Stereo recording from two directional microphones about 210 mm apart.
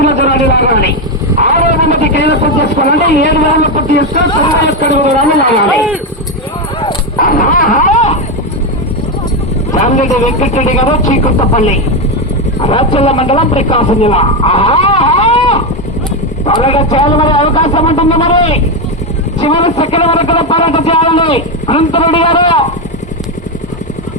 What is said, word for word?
లాగాలి. ఆరో నెమ్మది కైనా పూర్తి చేసుకోవాలంటే ఏడు వేల పూర్తి చేస్తే తొంభై ఒక్క అడుగులు లాగాలి. రామిరెడ్డి వెంకటరెడ్డి గారు చీకుట్టపల్లి రాచల్ల మండలం ప్రకాశం జిల్లా. త్వరగా చేయాలి మరి, అవకాశం ఉంటుంది మరి. చివరి సెకండ్ వరకు పోరాటం చేయాలని అనంతరెడ్డి గారు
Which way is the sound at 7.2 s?
40° left (ahead or behind).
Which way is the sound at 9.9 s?
35° left (ahead or behind).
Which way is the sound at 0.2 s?
55° left (ahead or behind).